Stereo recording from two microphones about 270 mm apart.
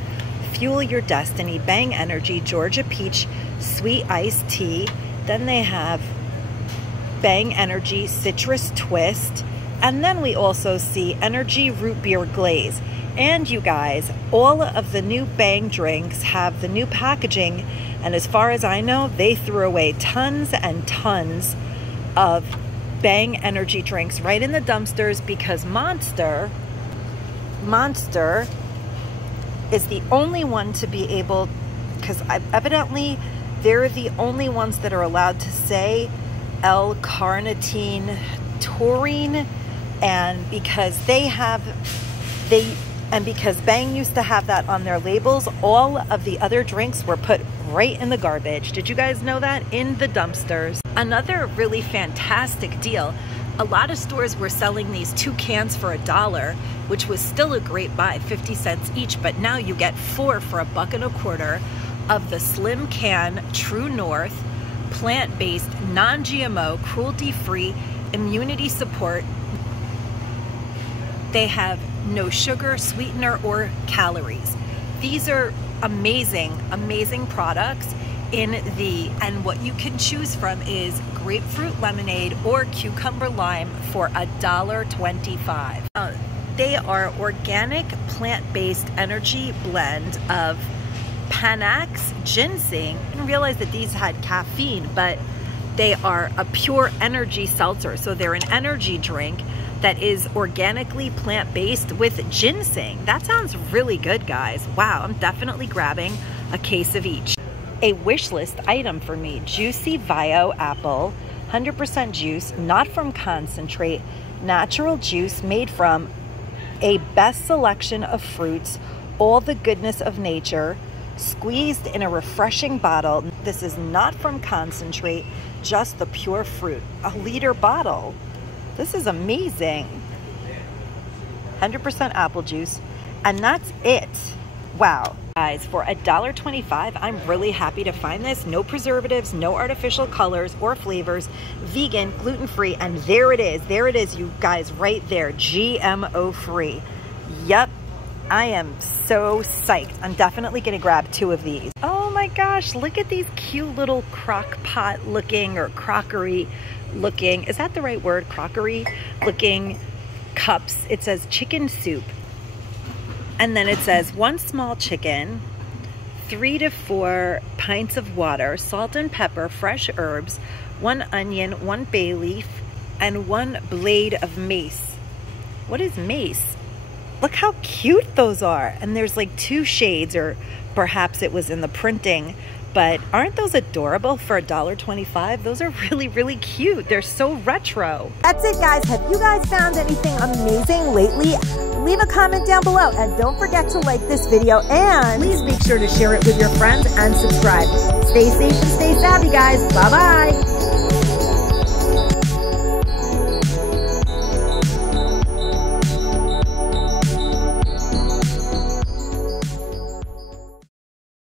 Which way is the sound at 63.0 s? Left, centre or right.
Centre.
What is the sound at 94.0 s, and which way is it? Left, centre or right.
Speech, centre.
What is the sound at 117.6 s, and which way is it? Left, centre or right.
Speech, centre.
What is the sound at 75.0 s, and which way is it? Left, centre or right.
Speech, centre.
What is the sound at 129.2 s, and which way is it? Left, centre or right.
Speech, centre.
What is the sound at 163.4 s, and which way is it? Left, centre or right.
Speech, centre.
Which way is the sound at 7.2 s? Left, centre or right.
Centre.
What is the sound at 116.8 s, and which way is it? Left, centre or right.
Speech, centre.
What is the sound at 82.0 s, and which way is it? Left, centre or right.
Speech, centre.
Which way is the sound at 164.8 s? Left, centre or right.
Centre.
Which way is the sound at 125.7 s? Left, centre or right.
Left.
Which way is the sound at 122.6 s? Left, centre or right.
Left.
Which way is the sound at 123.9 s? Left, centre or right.
Left.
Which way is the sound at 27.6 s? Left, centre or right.
Centre.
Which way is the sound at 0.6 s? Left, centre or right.
Centre.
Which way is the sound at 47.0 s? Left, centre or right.
Centre.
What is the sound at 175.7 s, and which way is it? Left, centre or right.
Speech, centre.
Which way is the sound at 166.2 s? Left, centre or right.
Centre.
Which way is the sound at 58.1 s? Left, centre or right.
Centre.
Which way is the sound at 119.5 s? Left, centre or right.
Centre.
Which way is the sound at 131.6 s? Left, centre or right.
Centre.